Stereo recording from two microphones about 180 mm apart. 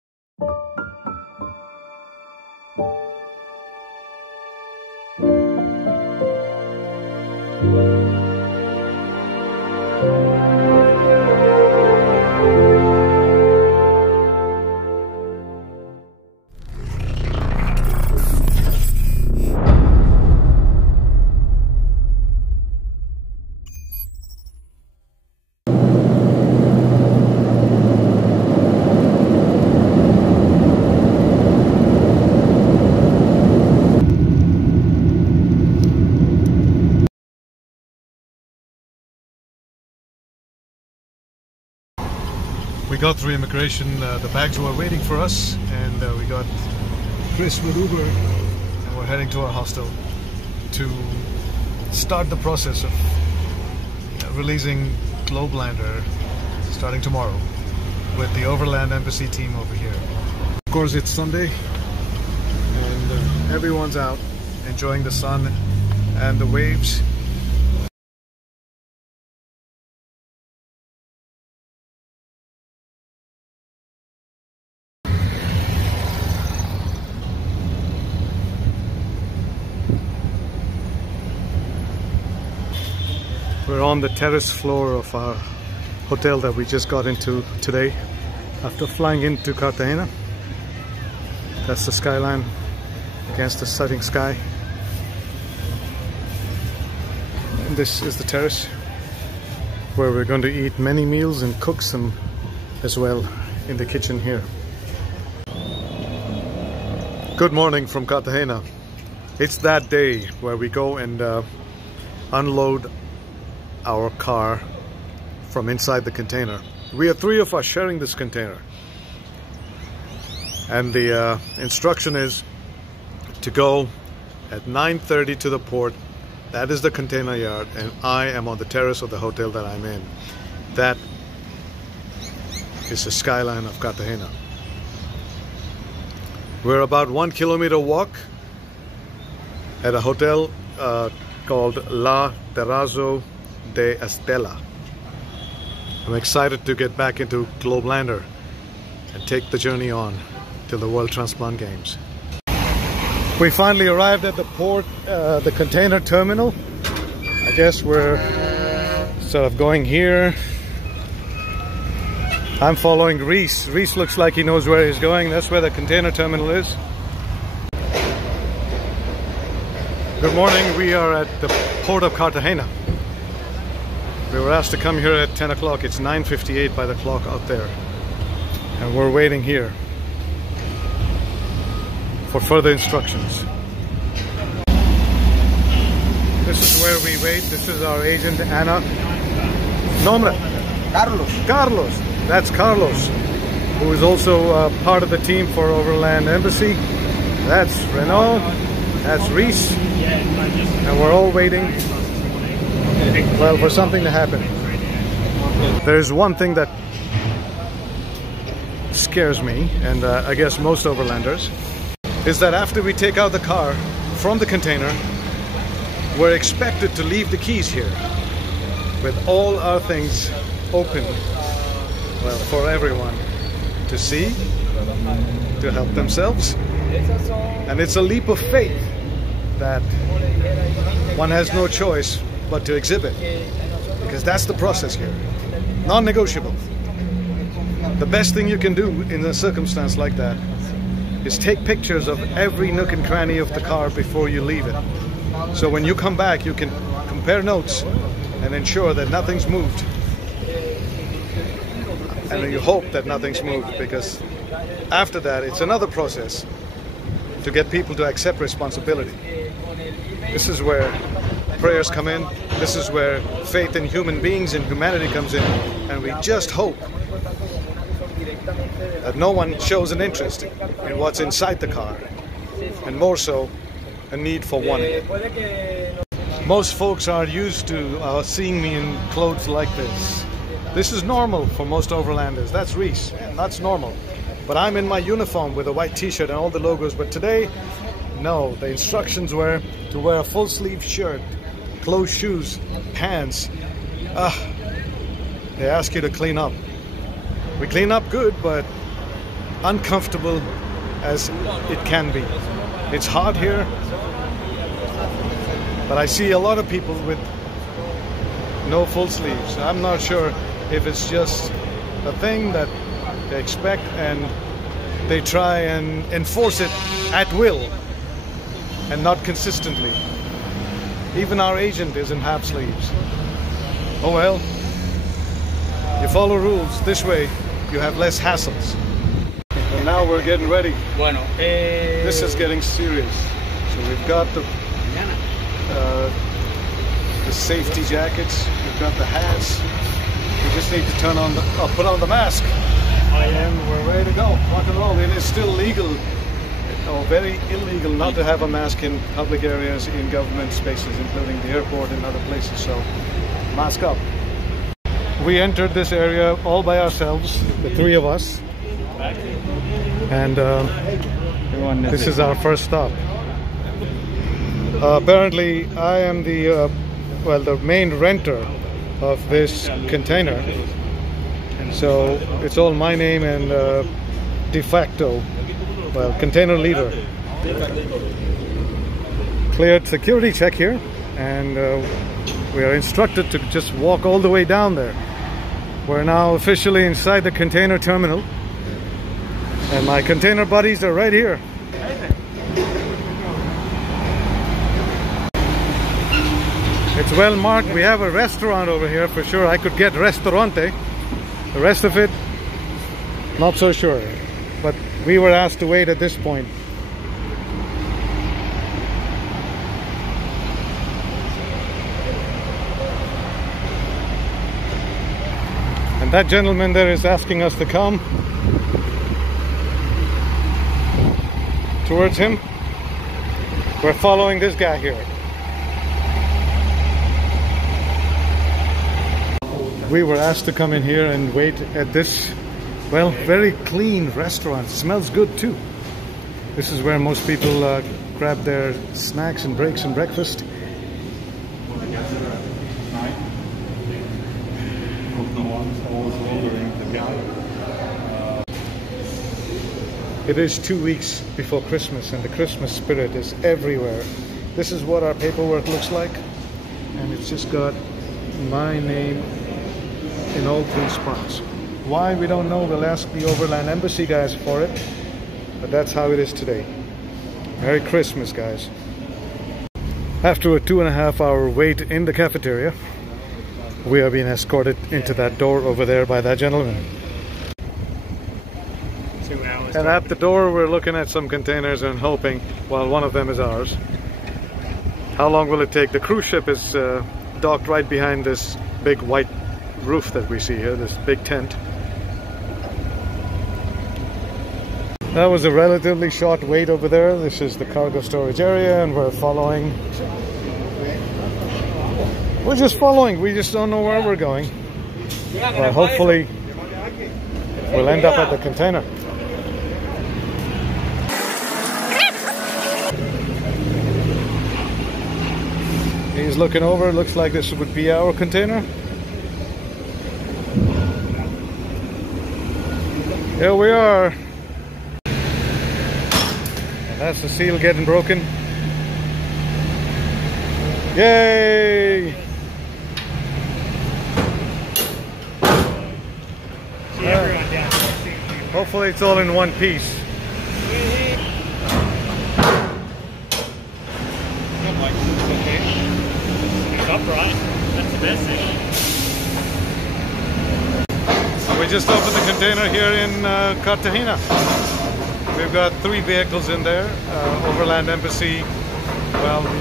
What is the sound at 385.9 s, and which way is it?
Speech, 5° right (ahead or behind).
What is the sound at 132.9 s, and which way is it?
Speech, centre (ahead or behind).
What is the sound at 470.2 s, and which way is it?
Speech, 5° right (ahead or behind).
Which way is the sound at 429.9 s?
20° right (ahead or behind).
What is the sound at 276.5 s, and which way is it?
Speech, centre (ahead or behind).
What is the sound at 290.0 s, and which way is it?
Speech, 25° right (ahead or behind).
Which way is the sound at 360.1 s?
5° right (ahead or behind).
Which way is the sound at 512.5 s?
5° right (ahead or behind).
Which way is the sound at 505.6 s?
15° right (ahead or behind).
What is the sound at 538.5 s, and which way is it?
Speech, 15° right (ahead or behind).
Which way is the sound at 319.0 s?
5° left (ahead or behind).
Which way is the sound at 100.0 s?
10° right (ahead or behind).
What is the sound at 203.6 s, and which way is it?
Speech, 25° right (ahead or behind).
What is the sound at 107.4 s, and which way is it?
Speech, 20° right (ahead or behind).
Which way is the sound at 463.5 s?
5° right (ahead or behind).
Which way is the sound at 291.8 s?
15° left (ahead or behind).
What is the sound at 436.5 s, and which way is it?
Speech, 10° right (ahead or behind).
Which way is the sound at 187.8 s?
15° right (ahead or behind).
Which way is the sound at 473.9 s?
15° right (ahead or behind).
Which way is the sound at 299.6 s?
Centre (ahead or behind).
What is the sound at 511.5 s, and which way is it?
Dog, 5° left (ahead or behind).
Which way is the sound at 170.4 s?
5° right (ahead or behind).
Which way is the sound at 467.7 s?
Centre (ahead or behind).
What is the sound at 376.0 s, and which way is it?
Speech, 5° right (ahead or behind).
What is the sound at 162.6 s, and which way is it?
Speech, 15° right (ahead or behind).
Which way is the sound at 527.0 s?
10° right (ahead or behind).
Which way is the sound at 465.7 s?
5° right (ahead or behind).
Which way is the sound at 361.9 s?
15° right (ahead or behind).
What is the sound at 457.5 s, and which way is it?
Speech, 5° left (ahead or behind).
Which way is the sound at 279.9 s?
10° right (ahead or behind).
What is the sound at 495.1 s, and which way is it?
Speech, 10° right (ahead or behind).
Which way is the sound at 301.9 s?
Centre (ahead or behind).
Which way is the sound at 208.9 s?
10° right (ahead or behind).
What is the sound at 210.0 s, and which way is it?
Speech, 10° right (ahead or behind).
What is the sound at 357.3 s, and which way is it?
Speech, 35° right (ahead or behind).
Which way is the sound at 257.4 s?
5° right (ahead or behind).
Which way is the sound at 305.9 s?
Centre (ahead or behind).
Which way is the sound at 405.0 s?
5° right (ahead or behind).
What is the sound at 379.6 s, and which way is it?
Speech, 15° right (ahead or behind).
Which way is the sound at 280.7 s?
5° right (ahead or behind).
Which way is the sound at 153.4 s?
15° right (ahead or behind).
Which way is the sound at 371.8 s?
Centre (ahead or behind).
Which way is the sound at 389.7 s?
10° right (ahead or behind).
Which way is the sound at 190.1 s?
20° right (ahead or behind).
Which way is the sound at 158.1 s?
70° right (ahead or behind).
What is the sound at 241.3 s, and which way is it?
A man's voice, 5° right (ahead or behind).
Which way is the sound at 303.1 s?
Centre (ahead or behind).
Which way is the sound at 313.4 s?
5° left (ahead or behind).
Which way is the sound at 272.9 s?
Centre (ahead or behind).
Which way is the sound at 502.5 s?
15° right (ahead or behind).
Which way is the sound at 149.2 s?
5° right (ahead or behind).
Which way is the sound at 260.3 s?
10° right (ahead or behind).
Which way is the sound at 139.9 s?
Centre (ahead or behind).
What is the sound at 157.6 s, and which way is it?
Speech, 20° right (ahead or behind).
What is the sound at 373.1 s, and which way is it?
Speech, 5° right (ahead or behind).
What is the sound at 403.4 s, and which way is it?
Speech, 30° right (ahead or behind).